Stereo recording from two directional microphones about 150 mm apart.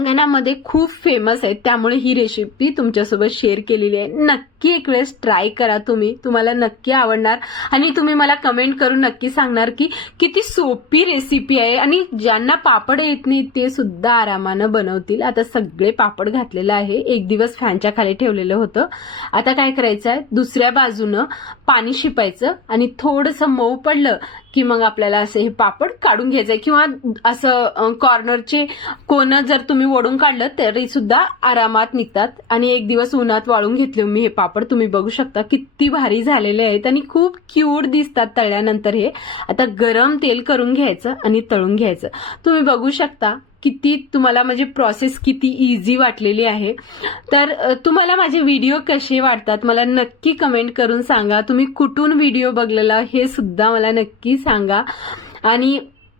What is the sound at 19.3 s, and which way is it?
A woman's voice, 30° left (ahead or behind).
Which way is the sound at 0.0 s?
40° left (ahead or behind).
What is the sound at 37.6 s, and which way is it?
A woman's voice, 35° left (ahead or behind).